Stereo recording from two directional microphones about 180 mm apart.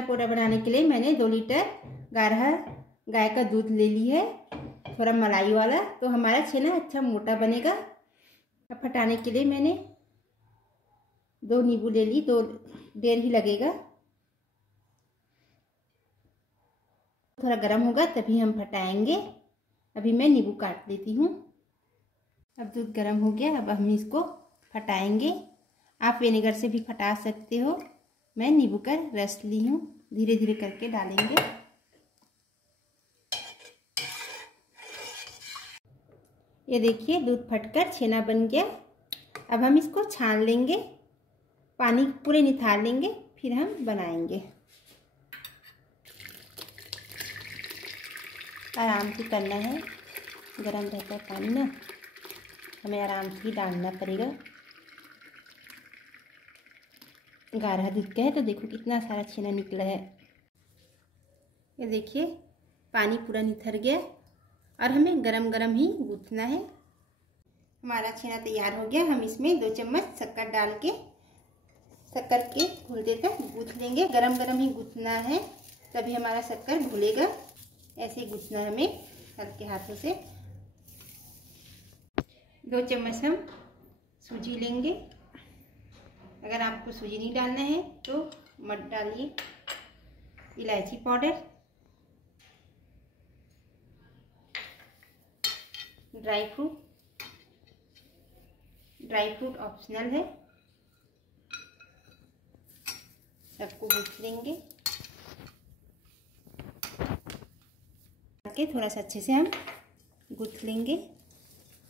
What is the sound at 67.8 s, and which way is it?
A woman's voice, 45° right (ahead or behind).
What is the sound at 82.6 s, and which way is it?
A woman's voice, 55° right (ahead or behind).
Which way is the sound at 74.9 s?
30° right (ahead or behind).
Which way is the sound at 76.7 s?
30° right (ahead or behind).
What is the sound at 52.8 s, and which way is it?
A woman's voice, 35° left (ahead or behind).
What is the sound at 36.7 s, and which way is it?
A woman's voice, 40° left (ahead or behind).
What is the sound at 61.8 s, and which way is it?
A woman's voice, 75° right (ahead or behind).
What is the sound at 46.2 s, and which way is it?
Water, 5° right (ahead or behind).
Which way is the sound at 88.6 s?
45° right (ahead or behind).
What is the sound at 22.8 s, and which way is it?
A woman's voice, 50° left (ahead or behind).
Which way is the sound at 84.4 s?
60° right (ahead or behind).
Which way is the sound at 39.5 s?
40° left (ahead or behind).